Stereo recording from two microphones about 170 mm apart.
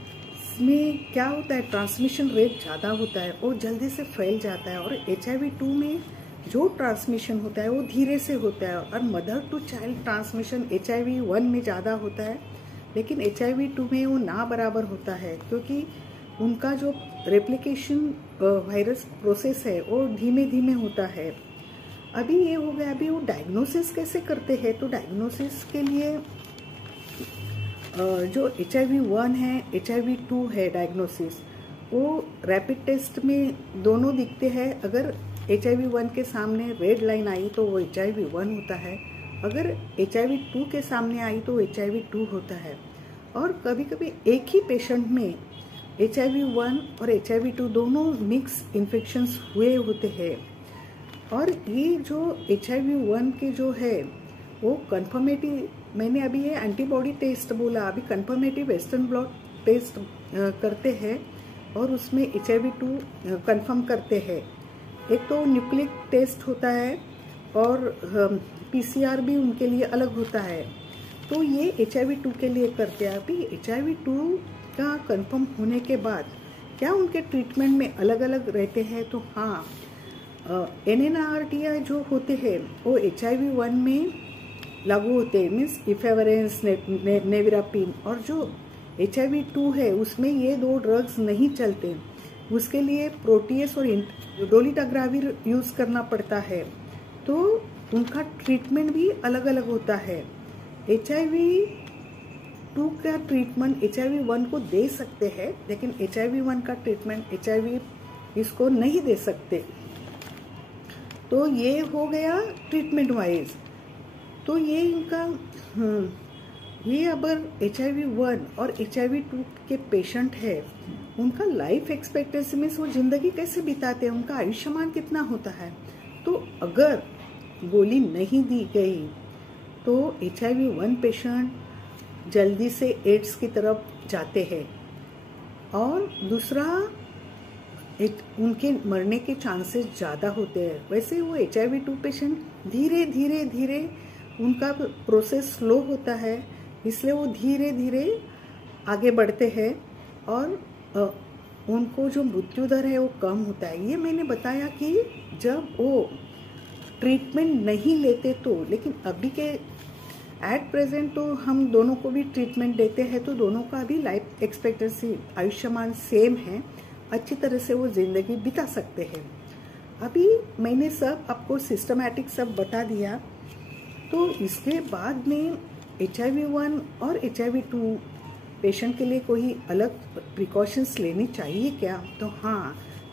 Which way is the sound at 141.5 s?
Centre (ahead or behind).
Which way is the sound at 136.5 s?
Centre (ahead or behind).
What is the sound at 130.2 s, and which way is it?
Speech, centre (ahead or behind).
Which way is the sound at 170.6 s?
5° right (ahead or behind).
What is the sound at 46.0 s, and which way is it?
A woman's voice, centre (ahead or behind).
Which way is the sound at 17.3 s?
5° right (ahead or behind).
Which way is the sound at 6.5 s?
5° right (ahead or behind).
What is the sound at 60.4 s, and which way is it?
A woman's voice, centre (ahead or behind).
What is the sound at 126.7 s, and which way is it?
Speech, centre (ahead or behind).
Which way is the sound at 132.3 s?
Centre (ahead or behind).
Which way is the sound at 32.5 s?
Centre (ahead or behind).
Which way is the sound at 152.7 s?
5° right (ahead or behind).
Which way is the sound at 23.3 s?
Centre (ahead or behind).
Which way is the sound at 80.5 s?
5° right (ahead or behind).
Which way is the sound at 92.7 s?
5° right (ahead or behind).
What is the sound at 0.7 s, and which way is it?
A woman's voice, 5° right (ahead or behind).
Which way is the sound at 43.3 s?
5° right (ahead or behind).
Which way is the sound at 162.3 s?
Centre (ahead or behind).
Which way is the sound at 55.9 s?
5° right (ahead or behind).